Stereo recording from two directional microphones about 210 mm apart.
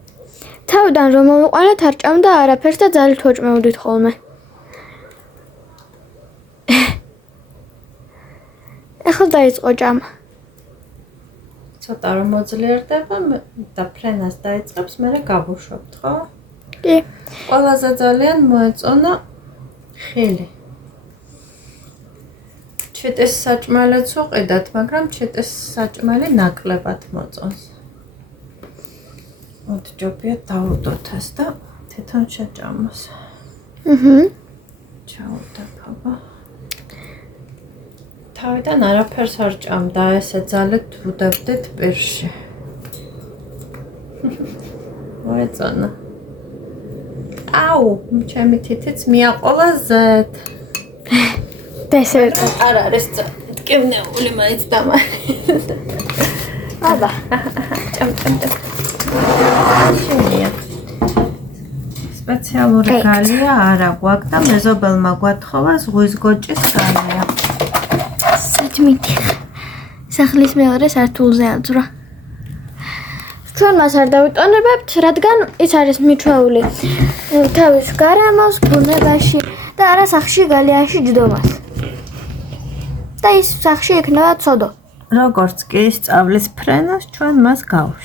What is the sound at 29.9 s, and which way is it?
Speech, 20° right (ahead or behind).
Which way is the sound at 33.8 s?
15° right (ahead or behind).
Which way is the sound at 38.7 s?
25° right (ahead or behind).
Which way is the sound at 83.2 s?
15° right (ahead or behind).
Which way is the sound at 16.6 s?
Centre (ahead or behind).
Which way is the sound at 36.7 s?
Centre (ahead or behind).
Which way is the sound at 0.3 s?
5° left (ahead or behind).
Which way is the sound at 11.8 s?
25° right (ahead or behind).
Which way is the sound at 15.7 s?
35° right (ahead or behind).